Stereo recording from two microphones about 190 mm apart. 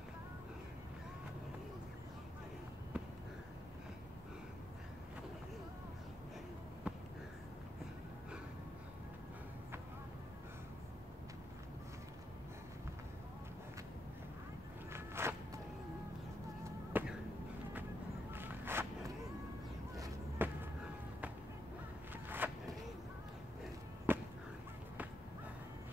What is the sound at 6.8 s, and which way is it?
Basketball bounce, 5° right (ahead or behind).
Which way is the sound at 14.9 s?
15° right (ahead or behind).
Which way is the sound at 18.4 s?
10° right (ahead or behind).